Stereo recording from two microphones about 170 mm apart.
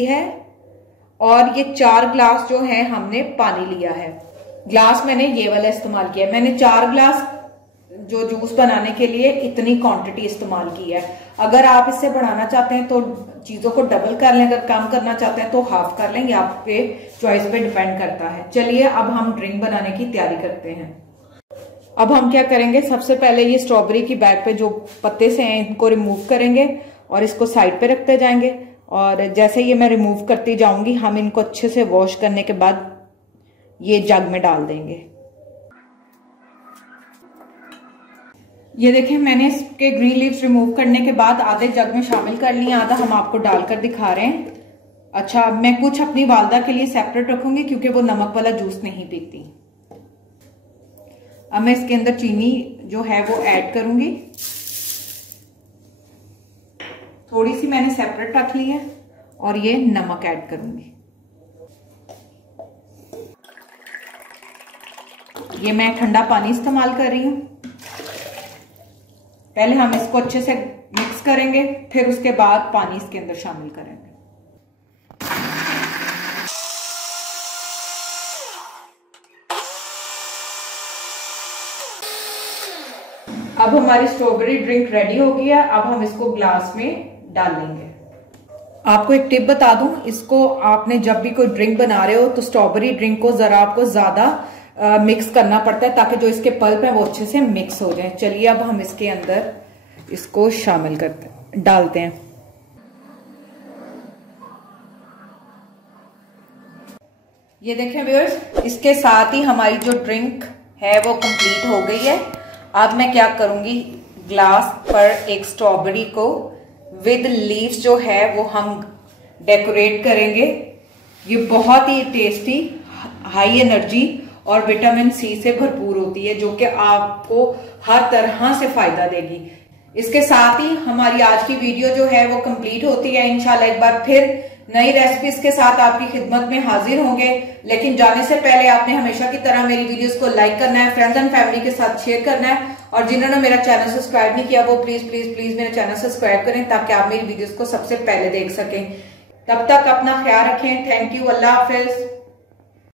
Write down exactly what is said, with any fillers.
है और ये चार ग्लास जो है हमने पानी लिया है। ग्लास मैंने ये वाला इस्तेमाल किया है। मैंने चार ग्लास जो जूस बनाने के लिए इतनी क्वांटिटी इस्तेमाल की है। अगर आप इससे बढ़ाना चाहते हैं तो चीजों को डबल कर लें, अगर कम करना चाहते हैं तो हाफ कर लें, ये आपके चॉइस पे डिपेंड करता है। चलिए अब हम ड्रिंक बनाने की तैयारी करते हैं। अब हम क्या करेंगे, सबसे पहले ये स्ट्रॉबेरी की बैग पे जो पत्ते से हैं इनको रिमूव करेंगे और इसको साइड पे रखते जाएंगे। और जैसे ये मैं रिमूव करती जाऊंगी हम इनको अच्छे से वॉश करने के बाद ये जग में डाल देंगे। ये देखें मैंने इसके ग्रीन लीव्स रिमूव करने के बाद आधे जग में शामिल कर लिए, आधा हम आपको डालकर दिखा रहे हैं। अच्छा, मैं कुछ अपनी वालदा के लिए सेपरेट रखूंगी क्योंकि वो नमक वाला जूस नहीं पीती। अब मैं इसके अंदर चीनी जो है वो ऐड करूंगी। थोड़ी सी मैंने सेपरेट रख ली है और ये नमक ऐड करूंगी। ये मैं ठंडा पानी इस्तेमाल कर रही हूं। पहले हम इसको अच्छे से मिक्स करेंगे, फिर उसके बाद पानी इसके अंदर शामिल करेंगे। अब हमारी स्ट्रॉबेरी ड्रिंक रेडी हो गई है। अब हम इसको ग्लास में डाल लेंगे। आपको एक टिप बता दूं, इसको आपने जब भी कोई ड्रिंक बना रहे हो तो स्ट्रॉबेरी ड्रिंक को जरा आपको ज्यादा मिक्स करना पड़ता है ताकि जो इसके पल्प है वो अच्छे से मिक्स हो जाए। चलिए अब हम इसके अंदर इसको शामिल करते डालते हैं। ये देखें व्यूअर्स, इसके साथ ही हमारी जो ड्रिंक है वो कंप्लीट हो गई है। अब मैं क्या करूंगी, ग्लास पर एक स्ट्रॉबेरी को विद लीव्स जो है वो हम डेकोरेट करेंगे। ये बहुत ही टेस्टी, हाई एनर्जी और विटामिन सी से भरपूर होती है जो कि आपको हर तरह से फायदा देगी। इसके साथ ही हमारी आज की वीडियो जो है वो कंप्लीट होती है। इंशाल्लाह एक बार फिर नई रेसिपीज के साथ आपकी खिदमत में हाजिर होंगे, लेकिन जाने से पहले आपने हमेशा की तरह मेरी वीडियोस को लाइक करना है, फ्रेंड्स एंड फैमिली के साथ शेयर करना है और जिन्होंने मेरा चैनल सब्सक्राइब नहीं किया वो प्लीज प्लीज प्लीज मेरा चैनल सब्सक्राइब करें ताकि आप मेरी वीडियोस को सबसे पहले देख सकें। तब तक अपना ख्याल रखें। Thank you. Allah Hafiz.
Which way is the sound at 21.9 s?
60° left (ahead or behind).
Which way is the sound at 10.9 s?
60° left (ahead or behind).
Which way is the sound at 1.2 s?
55° left (ahead or behind).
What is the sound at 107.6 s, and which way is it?
A woman's voice, 50° left (ahead or behind).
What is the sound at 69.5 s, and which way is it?
A woman's voice, 65° left (ahead or behind).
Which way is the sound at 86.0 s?
65° left (ahead or behind).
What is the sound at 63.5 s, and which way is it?
Water, 10° left (ahead or behind).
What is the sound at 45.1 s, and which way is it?
A woman's voice, 55° left (ahead or behind).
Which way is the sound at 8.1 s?
60° left (ahead or behind).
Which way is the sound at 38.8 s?
70° left (ahead or behind).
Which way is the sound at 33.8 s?
55° left (ahead or behind).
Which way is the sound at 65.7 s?
65° left (ahead or behind).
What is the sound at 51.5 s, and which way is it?
A woman's voice, 65° left (ahead or behind).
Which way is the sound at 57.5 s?
75° left (ahead or behind).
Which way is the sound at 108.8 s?
40° left (ahead or behind).